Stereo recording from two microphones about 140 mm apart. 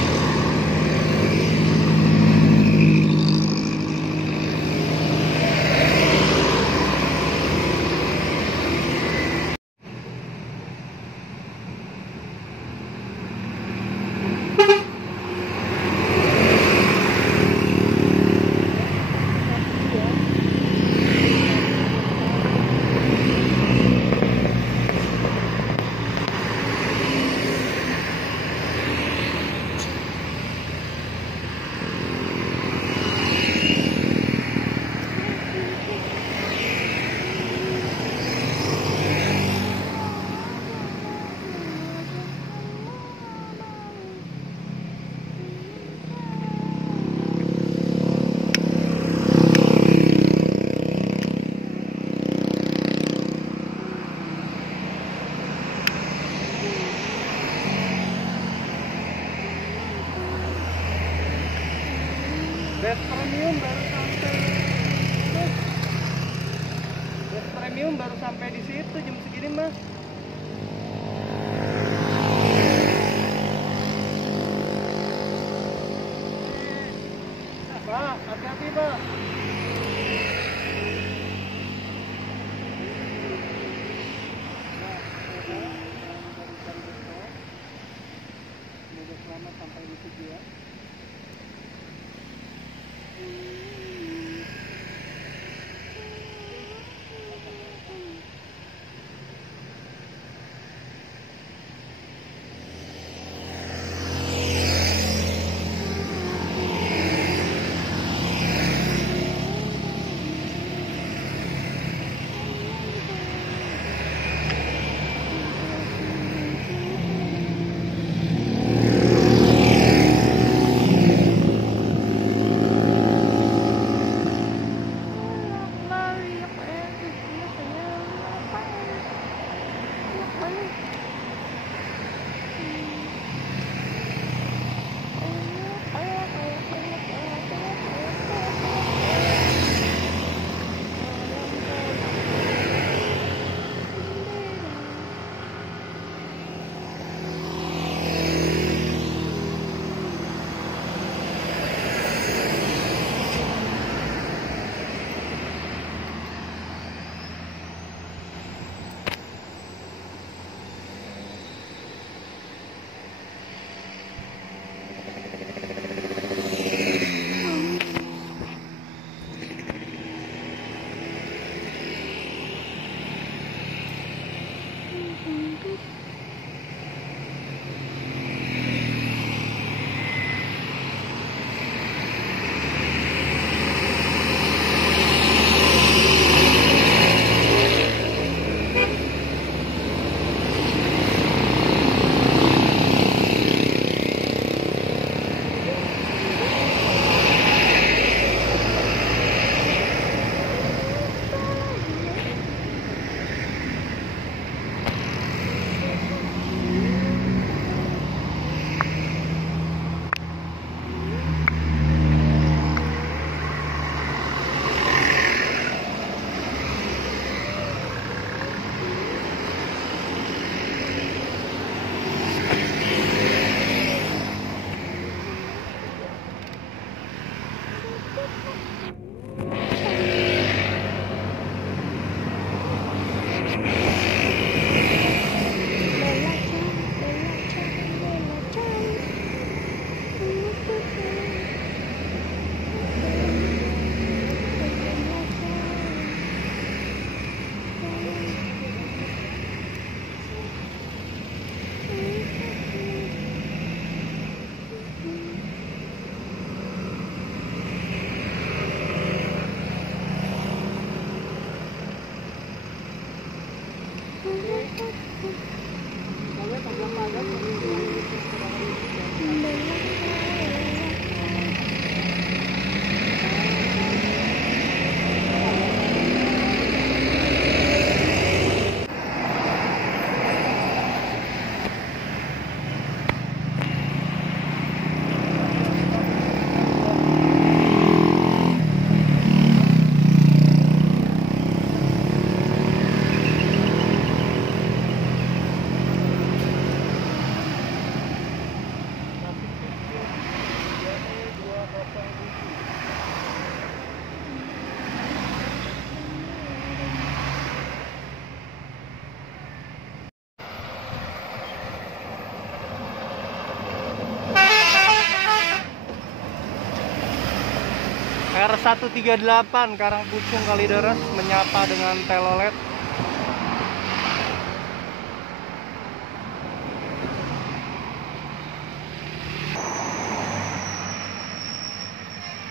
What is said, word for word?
Best Premium baru sampai Best Premium baru sampai di situ jam segini mas. Pak, hati-hati pak. Semoga selamat sampai di tujuan. R seratus tiga puluh delapan Karangpucung Kalideres menyapa dengan telolet.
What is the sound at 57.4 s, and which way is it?
Vehicle, 90° right.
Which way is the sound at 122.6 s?
40° right (ahead or behind).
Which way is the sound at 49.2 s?
25° right (ahead or behind).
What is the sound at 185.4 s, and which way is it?
Vehicle, 45° right (ahead or behind).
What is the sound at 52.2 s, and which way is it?
Vehicle, 30° right (ahead or behind).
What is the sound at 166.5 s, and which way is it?
Music, 80° right.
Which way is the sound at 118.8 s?
15° right (ahead or behind).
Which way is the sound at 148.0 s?
90° right.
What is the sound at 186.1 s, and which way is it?
Vehicle, 65° right (ahead or behind).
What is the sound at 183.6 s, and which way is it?
Vehicle, 20° right (ahead or behind).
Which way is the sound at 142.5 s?
90° right.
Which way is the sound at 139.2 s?
90° right.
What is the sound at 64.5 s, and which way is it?
Vehicle, 90° right.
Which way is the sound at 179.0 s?
65° right (ahead or behind).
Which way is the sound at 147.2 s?
35° right (ahead or behind).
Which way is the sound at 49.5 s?
45° right (ahead or behind).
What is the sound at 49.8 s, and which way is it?
Vehicle, 90° right.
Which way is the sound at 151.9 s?
90° right.